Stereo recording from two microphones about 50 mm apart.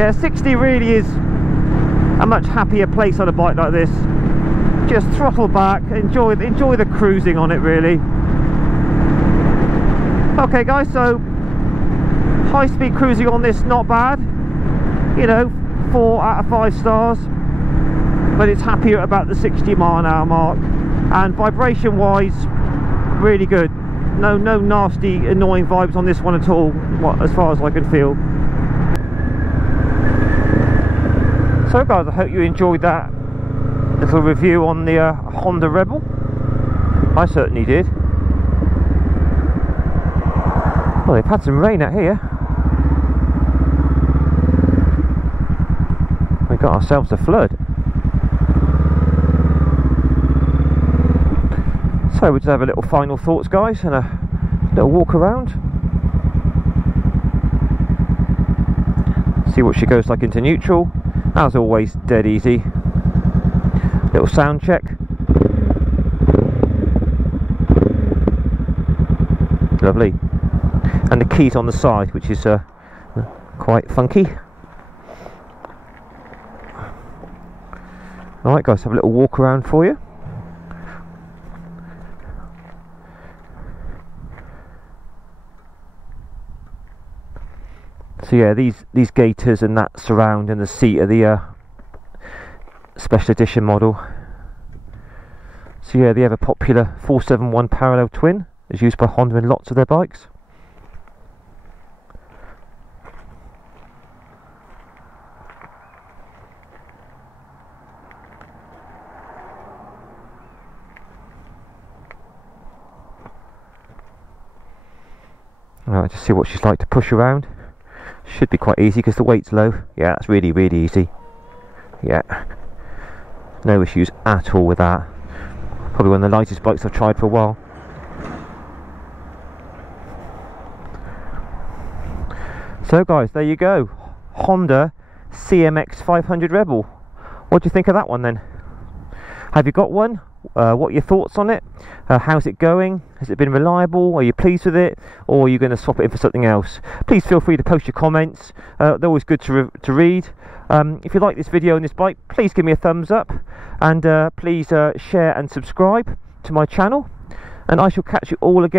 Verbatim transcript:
Yeah, sixty really is a much happier place on a bike like this. Just throttle back, enjoy enjoy the cruising on it really. Okay guys, so high speed cruising on this, not bad, you know, four out of five stars, but it's happier at about the sixty mile an hour mark. And vibration wise, really good. No no nasty annoying vibes on this one at all, as far as I can feel. So guys, I hope you enjoyed that little review on the uh, Honda Rebel. I certainly did. Well, they've had some rain out here. We got ourselves a flood. So we'll just have a little final thoughts guys and a little walk around. See what she goes like into neutral. As always, dead easy. Little sound check. Lovely. And the keys on the side, which is uh, quite funky. Alright guys, have a little walk around for you. So yeah, these these gaiters and that surround and the seat are the uh, special edition model. So yeah, they have a popular four seven one parallel twin, as used by Honda in lots of their bikes. Alright, just see what she's like to push around. Should be quite easy because the weight's low. Yeah, that's really really easy. Yeah, no issues at all with that. Probably one of the lightest bikes I've tried for a while. So guys, there you go, Honda C M X five hundred Rebel. What do you think of that one then? Have you got one? Uh, what are your thoughts on it? Uh, how's it going? Has it been reliable? Are you pleased with it? Or are you going to swap it in for something else? Please feel free to post your comments. Uh, they're always good to, re to read. Um, if you like this video and this bike, please give me a thumbs up. And uh, please uh, share and subscribe to my channel. And I shall catch you all again.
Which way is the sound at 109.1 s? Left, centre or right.
Right.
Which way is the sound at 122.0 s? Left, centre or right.
Centre.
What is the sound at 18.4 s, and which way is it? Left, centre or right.
Speech, centre.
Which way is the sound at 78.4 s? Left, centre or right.
Centre.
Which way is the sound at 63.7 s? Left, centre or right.
Centre.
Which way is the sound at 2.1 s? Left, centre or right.
Centre.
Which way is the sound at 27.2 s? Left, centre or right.
Centre.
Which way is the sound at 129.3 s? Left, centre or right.
Right.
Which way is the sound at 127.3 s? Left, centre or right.
Centre.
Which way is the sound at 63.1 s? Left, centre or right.
Right.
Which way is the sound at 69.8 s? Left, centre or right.
Centre.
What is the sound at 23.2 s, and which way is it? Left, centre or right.
Speech, centre.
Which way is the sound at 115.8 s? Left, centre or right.
Centre.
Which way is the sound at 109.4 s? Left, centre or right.
Right.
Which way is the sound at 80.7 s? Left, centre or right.
Right.